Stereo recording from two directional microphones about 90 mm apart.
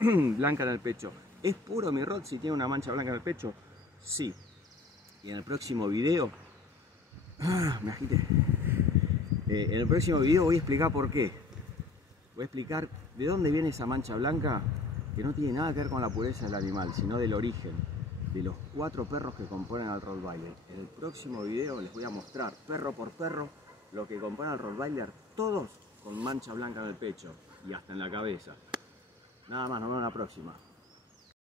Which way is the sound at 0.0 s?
25° right (ahead or behind).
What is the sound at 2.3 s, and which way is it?
Speech, 50° right (ahead or behind).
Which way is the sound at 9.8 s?
45° right (ahead or behind).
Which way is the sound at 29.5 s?
60° right (ahead or behind).